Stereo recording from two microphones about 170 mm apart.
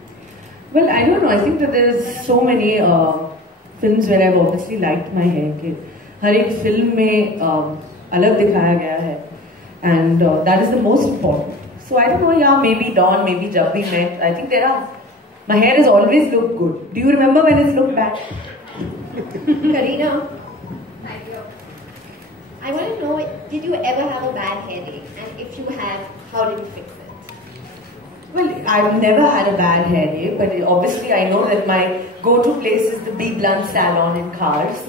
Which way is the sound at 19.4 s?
55° right (ahead or behind).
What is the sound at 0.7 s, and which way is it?
A woman's voice, 55° right (ahead or behind).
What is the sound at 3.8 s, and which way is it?
A woman's voice, 55° right (ahead or behind).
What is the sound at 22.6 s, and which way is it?
A woman's voice, 55° right (ahead or behind).